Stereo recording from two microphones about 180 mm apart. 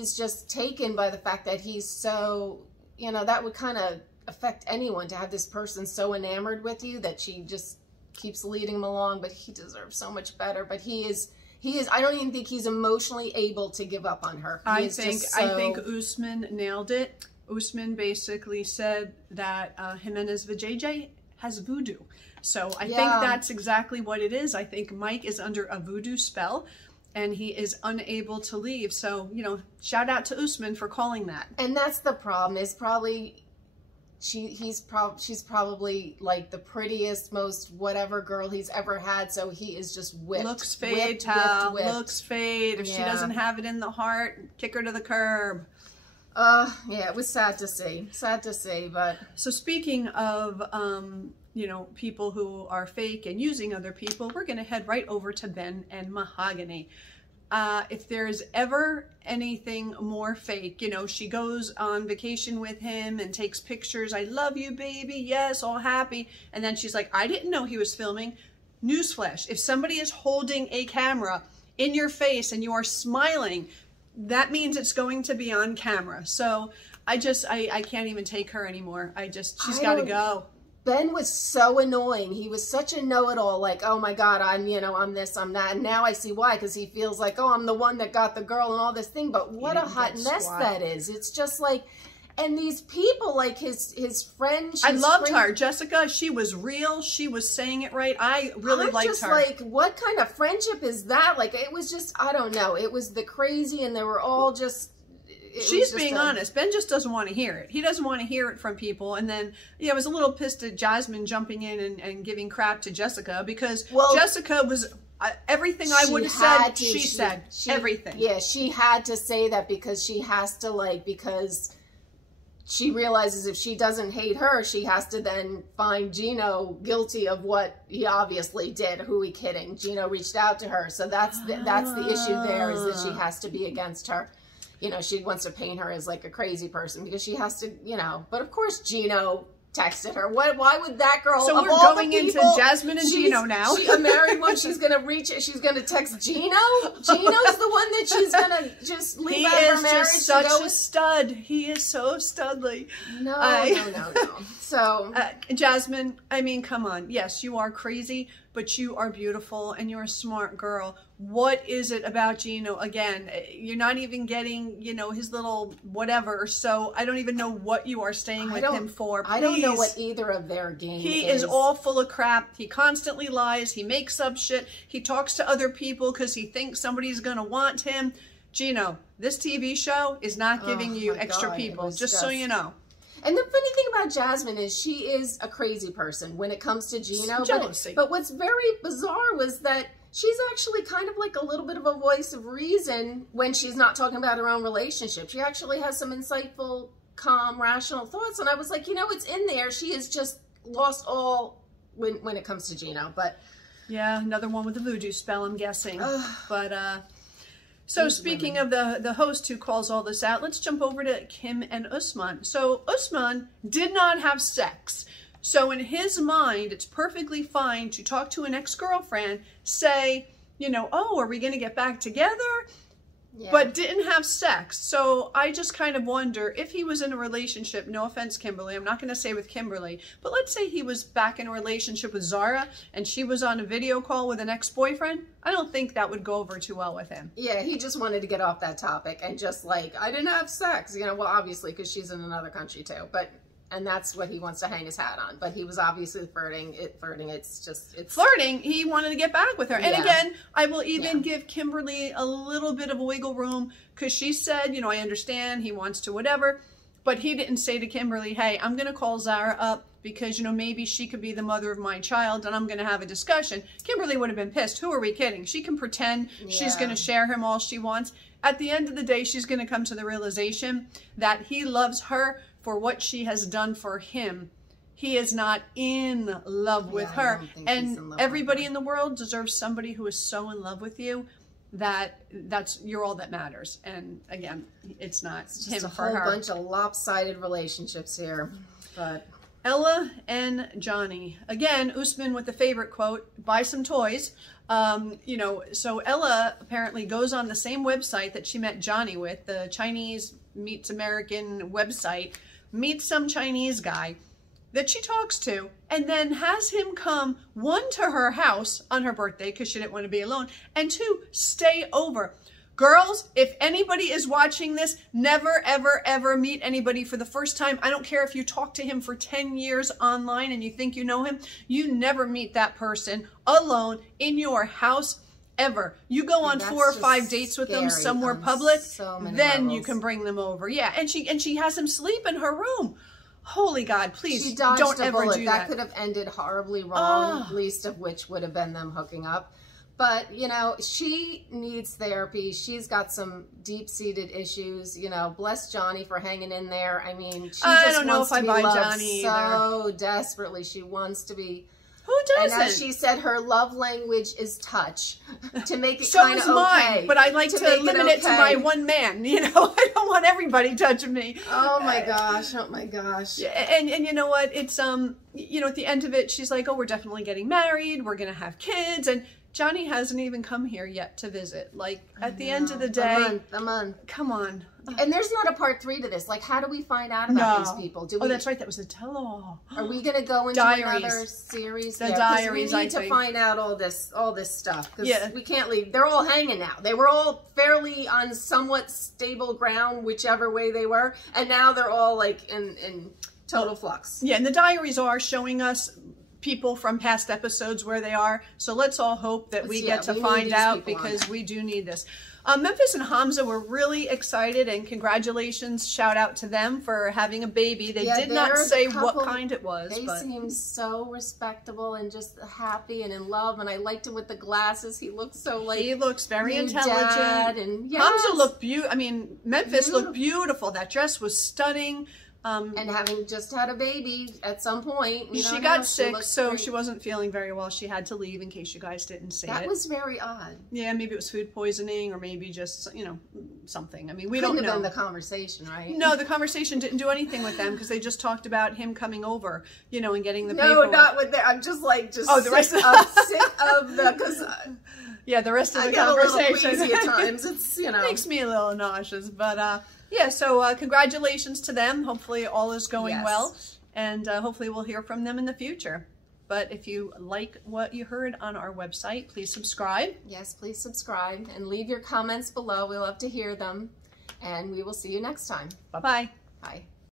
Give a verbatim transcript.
is just taken by the fact that he's so, you know, that would kind of affect anyone to have this person so enamored with you that she just keeps leading him along, but he deserves so much better. But he is, he is, I don't even think he's emotionally able to give up on her. He I think, so... I think Usman nailed it. Usman basically said that uh, Jimenez Vijay has voodoo. So I yeah. think that's exactly what it is. I think Mike is under a voodoo spell and he is unable to leave. So, you know, shout out to Usman for calling that. And that's the problem, is probably she he's prob she's probably like the prettiest, most whatever girl he's ever had. So he is just whipped. Looks fade, whipped, whipped, looks fade. If yeah. she doesn't have it in the heart, kick her to the curb. Uh, yeah, it was sad to see. Sad to see, but... So speaking of, um, you know, people who are fake and using other people, we're going to head right over to Ben and Mahogany. Uh, if there's ever anything more fake, you know, she goes on vacation with him and takes pictures. I love you, baby. Yes, all happy. And then she's like, I didn't know he was filming. Newsflash. If somebody is holding a camera in your face and you are smiling, that means it's going to be on camera. So I just, I, I can't even take her anymore. I just, she's got to go. Ben was so annoying. He was such a know-it-all, like, oh my God, I'm, you know, I'm this, I'm that. And now I see why, because he feels like, oh, I'm the one that got the girl and all this thing. But what a hot mess that is. It's just like, and these people, like his his friend. I loved her, Jessica. She was real. She was saying it right. I really liked her. I'm just like, what kind of friendship is that? Like, it was just, I don't know. It was the crazy, and they were all just. She's being honest. Ben just doesn't want to hear it. He doesn't want to hear it from people. And then, yeah, I was a little pissed at Jasmine jumping in and, and giving crap to Jessica, because well, Jessica was. Uh, everything I would have said, to, she, she said. She, everything. Yeah, she had to say that because she has to, like, because. She realizes if she doesn't hate her, she has to then find Gino guilty of what he obviously did. Who are we kidding? Gino reached out to her. So that's the, that's the issue there, is that she has to be against her. You know, she wants to paint her as like a crazy person because she has to, you know. But of course Gino texted her. What? Why would that girl? So of we're all going the people, into Jasmine and Gino now. She, a married one. She's gonna reach. She's gonna text Gino. Gino's the one that she's gonna just leave he out of her marriage. He is just such a with. stud. He is so studly. No, I, no, no, no. So uh, Jasmine, I mean, come on. Yes, you are crazy, but you are beautiful and you're a smart girl. What is it about Gino? Again, you're not even getting, you know, his little whatever. So I don't even know what you are staying with him for. Please. I don't know what either of their game he is. He is all full of crap. He constantly lies. He makes up shit. He talks to other people because he thinks somebody's going to want him. Gino, this T V show is not giving oh, you extra God, people, just, just so you know. And the funny thing about Jasmine is she is a crazy person when it comes to Gino. Jealousy. But, but what's very bizarre was that she's actually kind of like a little bit of a voice of reason when she's not talking about her own relationship. She actually has some insightful, calm, rational thoughts. And I was like, you know, it's in there. She is just lost all when, when it comes to Gino. But yeah, another one with the voodoo spell, I'm guessing. but, uh... So speaking of the, the host who calls all this out, let's jump over to Kim and Usman. So Usman did not have sex. So in his mind, it's perfectly fine to talk to an ex-girlfriend, say, you know, oh, are we going to get back together? Yeah. But didn't have sex. So I just kind of wonder if he was in a relationship, no offense, Kimberly, I'm not going to say with Kimberly, but let's say he was back in a relationship with Zara and she was on a video call with an ex-boyfriend. I don't think that would go over too well with him. Yeah, he just wanted to get off that topic and just like, I didn't have sex, you know, well, obviously, because she's in another country too, but, and that's what he wants to hang his hat on. But he was obviously flirting, it, flirting, it's just, it's flirting, he wanted to get back with her. And yeah. again, I will even yeah. give Kimberly a little bit of a wiggle room, because she said, you know, I understand he wants to whatever, but he didn't say to Kimberly, hey, I'm going to call Zara up because, you know, maybe she could be the mother of my child and I'm going to have a discussion. Kimberly would have been pissed. Who are we kidding? She can pretend yeah. she's going to share him all she wants. At the end of the day, she's going to come to the realization that he loves her for what she has done for him. He is not in love with yeah, her. And everybody in the world deserves somebody who is so in love with you that that's you're all that matters. And again, it's not it's him for her. Just a whole bunch of lopsided relationships here. But Ella and Johnny. Again, Usman with the favorite quote, buy some toys. Um, you know, so Ella apparently goes on the same website that she met Johnny with, the Chinese meets American website, meets some Chinese guy that she talks to, and then has him come, one, to her house on her birthday because she didn't want to be alone, and two, stay over. Girls, if anybody is watching this, never, ever, ever meet anybody for the first time. I don't care if you talk to him for ten years online and you think you know him. You never meet that person alone in your house ever. You go on four or five dates with them somewhere public, so then levels. You can bring them over. Yeah, and she and she has him sleep in her room. Holy God, please she dodged don't a ever bullet. do that. That could have ended horribly wrong, oh. least of which would have been them hooking up. But, you know, she needs therapy. She's got some deep-seated issues. You know, bless Johnny for hanging in there. I mean, she I just don't know wants if to I be buy loved Johnny so either. desperately. She wants to be. Who doesn't? And as she said, her love language is touch. To make it so kind of okay. So is mine, but I like to, to limit it, okay. it to my one man. You know, I don't want everybody touching me. Oh my gosh! Oh my gosh! Yeah, and and you know what? It's um, you know, at the end of it, she's like, oh, we're definitely getting married. We're gonna have kids, and Johnny hasn't even come here yet to visit. Like, at the end of the day, a month, a month. Come on. And there's not a part three to this. Like, how do we find out about no. these people? Do we, oh, that's right. That was a tell-all. Are we going to go into diaries. another series? The yeah, diaries, we need I to think. find out all this, all this stuff. Because yeah. we can't leave. They're all hanging now. They were all fairly on somewhat stable ground, whichever way they were. And now they're all, like, in, in total flux. Yeah, and the diaries are showing us people from past episodes where they are. So let's all hope that let's, we get yeah, to we find out because we do need this. Um, Memphis and Hamza were really excited, and congratulations, shout out to them for having a baby. They yeah, did not say couple, what kind it was. They but. seem so respectable and just happy and in love, and I liked it with the glasses. He looks so like he looks very intelligent. Dad and yes. Hamza looked beautiful. I mean, Memphis beautiful. looked beautiful. That dress was stunning. Um, and having just had a baby at some point, you she got know, sick, she so great. she wasn't feeling very well. She had to leave, in case you guys didn't see that it. That was very odd. Yeah, maybe it was food poisoning, or maybe just, you know, something. I mean, we Couldn't don't know. Couldn't have been the conversation, right? No, the conversation didn't do anything with them because they just talked about him coming over, you know, and getting the paperwork. No, not with that. I'm just like, just oh, the rest sick, of, sick of the, because... Uh, yeah, the rest of the I conversation. I get a little queasy at times. It's, you know. It makes me a little nauseous, but, uh... yeah, so uh, congratulations to them. Hopefully all is going yes. well, and uh, hopefully we'll hear from them in the future. But if you like what you heard on our website, please subscribe. Yes, please subscribe and leave your comments below. We love to hear them, and we will see you next time. Bye-bye. Bye.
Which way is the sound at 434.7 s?
15° left (ahead or behind).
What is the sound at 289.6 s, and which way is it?
Speech, 5° right (ahead or behind).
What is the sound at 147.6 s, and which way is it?
A woman's voice, 20° left (ahead or behind).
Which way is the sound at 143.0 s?
20° left (ahead or behind).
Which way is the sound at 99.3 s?
20° left (ahead or behind).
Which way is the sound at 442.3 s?
5° right (ahead or behind).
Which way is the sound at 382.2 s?
5° right (ahead or behind).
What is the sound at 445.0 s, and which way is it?
Speech, 5° right (ahead or behind).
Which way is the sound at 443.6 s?
20° left (ahead or behind).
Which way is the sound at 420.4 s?
5° right (ahead or behind).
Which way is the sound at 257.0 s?
5° right (ahead or behind).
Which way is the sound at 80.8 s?
20° left (ahead or behind).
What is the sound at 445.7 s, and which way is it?
A woman's voice, 20° left (ahead or behind).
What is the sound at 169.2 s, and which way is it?
A woman's voice, 20° left (ahead or behind).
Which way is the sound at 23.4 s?
5° right (ahead or behind).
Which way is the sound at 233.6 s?
5° right (ahead or behind).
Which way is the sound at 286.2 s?
20° left (ahead or behind).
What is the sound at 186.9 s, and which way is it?
A woman's voice, 20° left (ahead or behind).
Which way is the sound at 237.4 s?
20° left (ahead or behind).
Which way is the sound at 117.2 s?
5° right (ahead or behind).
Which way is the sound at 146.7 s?
5° right (ahead or behind).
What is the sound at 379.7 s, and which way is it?
A woman's voice, 20° left (ahead or behind).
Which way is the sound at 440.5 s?
20° left (ahead or behind).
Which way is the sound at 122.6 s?
20° left (ahead or behind).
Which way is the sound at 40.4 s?
5° right (ahead or behind).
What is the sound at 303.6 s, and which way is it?
A woman's voice, 5° right (ahead or behind).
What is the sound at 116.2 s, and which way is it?
A woman's voice, 20° left (ahead or behind).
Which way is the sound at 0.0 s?
20° left (ahead or behind).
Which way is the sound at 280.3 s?
5° right (ahead or behind).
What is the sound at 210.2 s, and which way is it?
A woman's voice, 5° right (ahead or behind).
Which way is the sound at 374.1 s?
5° right (ahead or behind).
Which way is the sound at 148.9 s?
20° left (ahead or behind).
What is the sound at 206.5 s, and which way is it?
A woman's voice, 5° right (ahead or behind).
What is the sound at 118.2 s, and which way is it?
A woman's voice, 20° left (ahead or behind).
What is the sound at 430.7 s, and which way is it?
Speech, 5° right (ahead or behind).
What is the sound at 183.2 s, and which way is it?
A woman's voice, 20° left (ahead or behind).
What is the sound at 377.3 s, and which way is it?
Speech, 5° right (ahead or behind).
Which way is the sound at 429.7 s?
20° left (ahead or behind).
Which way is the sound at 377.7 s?
20° left (ahead or behind).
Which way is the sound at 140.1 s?
20° left (ahead or behind).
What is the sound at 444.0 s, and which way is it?
A woman's voice, 20° left (ahead or behind).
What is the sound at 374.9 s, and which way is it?
A woman's voice, 20° left (ahead or behind).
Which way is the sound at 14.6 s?
5° right (ahead or behind).